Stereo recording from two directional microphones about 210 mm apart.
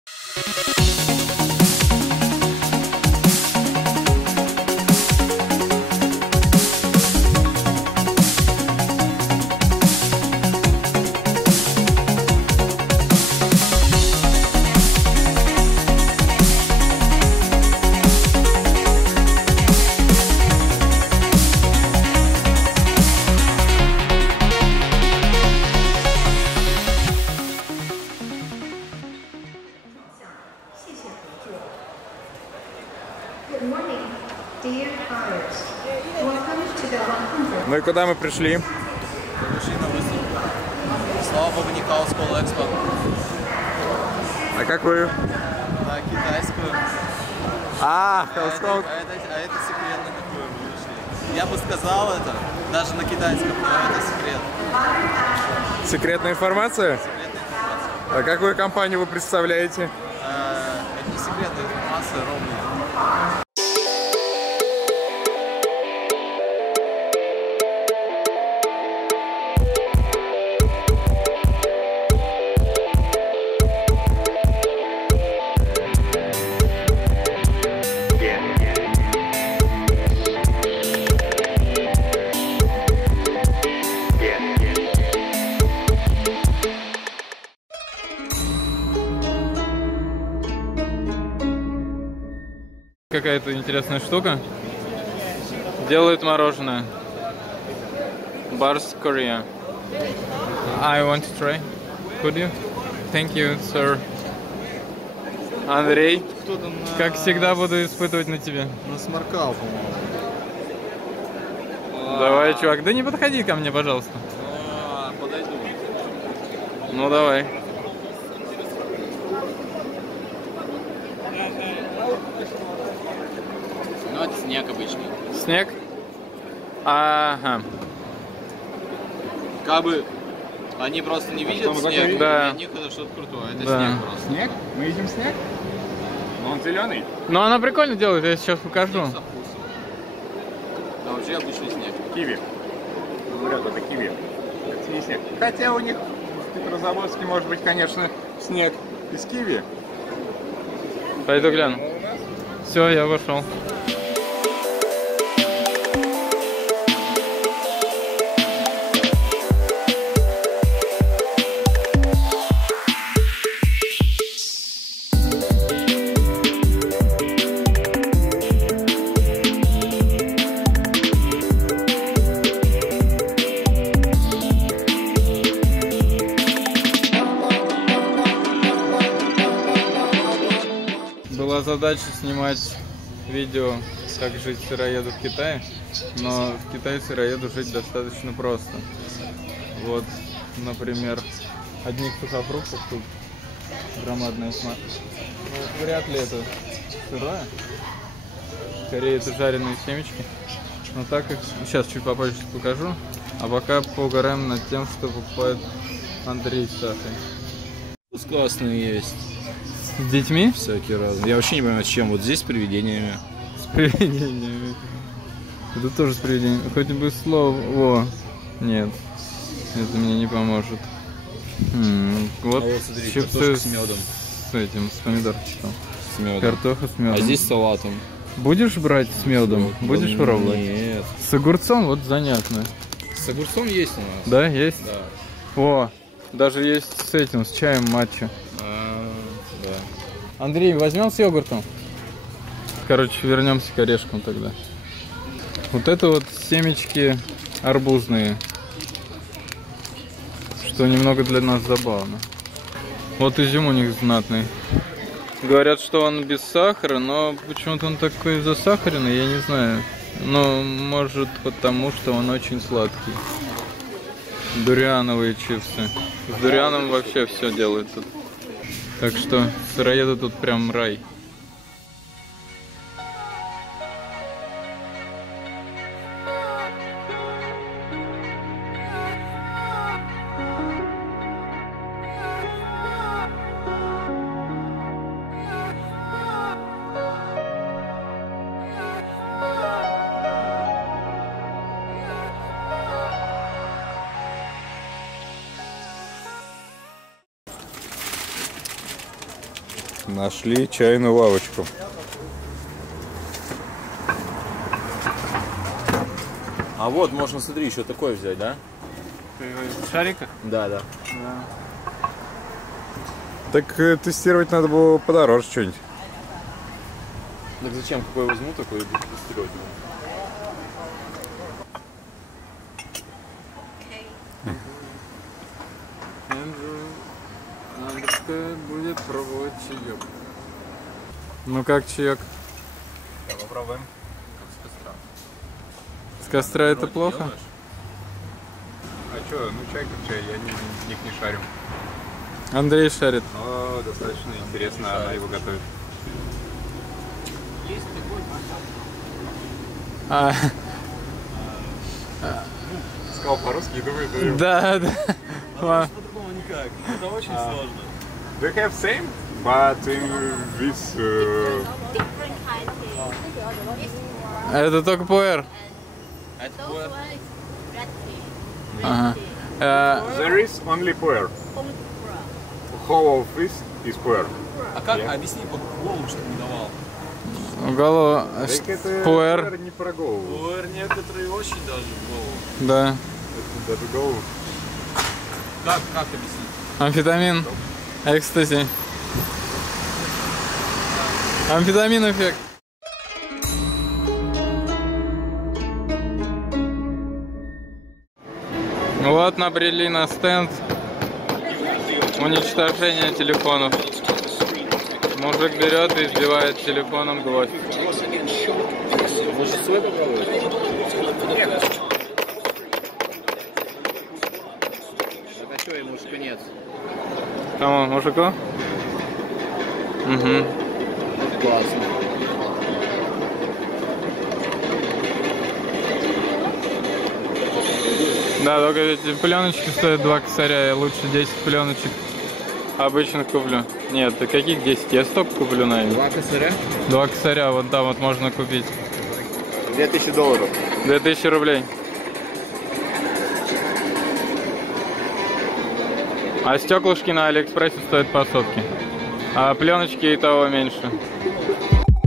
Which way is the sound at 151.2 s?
5° left (ahead or behind).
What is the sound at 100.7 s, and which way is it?
Speech, centre (ahead or behind).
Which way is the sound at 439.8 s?
10° right (ahead or behind).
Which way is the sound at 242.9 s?
10° left (ahead or behind).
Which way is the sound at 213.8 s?
5° left (ahead or behind).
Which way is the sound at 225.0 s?
15° right (ahead or behind).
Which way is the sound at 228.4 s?
5° left (ahead or behind).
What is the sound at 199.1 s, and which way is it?
Speech, 5° right (ahead or behind).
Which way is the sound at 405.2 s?
Centre (ahead or behind).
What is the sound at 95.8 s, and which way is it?
Speech, centre (ahead or behind).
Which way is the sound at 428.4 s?
5° right (ahead or behind).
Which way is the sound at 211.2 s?
45° right (ahead or behind).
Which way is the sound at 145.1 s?
15° left (ahead or behind).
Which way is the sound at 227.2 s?
30° right (ahead or behind).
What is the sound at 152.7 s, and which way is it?
Music, 5° left (ahead or behind).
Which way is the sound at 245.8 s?
20° left (ahead or behind).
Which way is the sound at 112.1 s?
5° left (ahead or behind).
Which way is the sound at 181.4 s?
5° right (ahead or behind).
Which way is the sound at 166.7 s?
Centre (ahead or behind).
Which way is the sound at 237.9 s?
15° left (ahead or behind).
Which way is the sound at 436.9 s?
5° right (ahead or behind).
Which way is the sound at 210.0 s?
5° left (ahead or behind).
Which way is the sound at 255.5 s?
5° left (ahead or behind).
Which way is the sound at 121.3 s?
40° left (ahead or behind).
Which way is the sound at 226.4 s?
10° left (ahead or behind).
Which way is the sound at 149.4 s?
15° left (ahead or behind).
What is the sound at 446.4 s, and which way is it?
Speech, 5° left (ahead or behind).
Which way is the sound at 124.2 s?
Centre (ahead or behind).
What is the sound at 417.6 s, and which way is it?
Speech, 5° right (ahead or behind).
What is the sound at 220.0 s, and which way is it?
Speech, 5° left (ahead or behind).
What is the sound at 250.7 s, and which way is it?
Speech, 10° left (ahead or behind).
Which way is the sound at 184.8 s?
5° left (ahead or behind).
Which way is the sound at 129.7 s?
Centre (ahead or behind).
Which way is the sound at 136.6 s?
5° left (ahead or behind).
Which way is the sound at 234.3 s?
5° left (ahead or behind).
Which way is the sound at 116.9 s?
Centre (ahead or behind).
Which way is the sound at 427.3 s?
25° right (ahead or behind).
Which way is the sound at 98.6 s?
Centre (ahead or behind).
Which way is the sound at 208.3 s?
45° right (ahead or behind).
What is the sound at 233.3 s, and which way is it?
Speech, 45° right (ahead or behind).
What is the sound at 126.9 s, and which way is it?
A man's voice, 5° left (ahead or behind).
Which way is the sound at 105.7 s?
Centre (ahead or behind).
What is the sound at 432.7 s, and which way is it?
Speech, 5° right (ahead or behind).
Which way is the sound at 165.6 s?
Centre (ahead or behind).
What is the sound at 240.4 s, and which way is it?
Speech, 15° right (ahead or behind).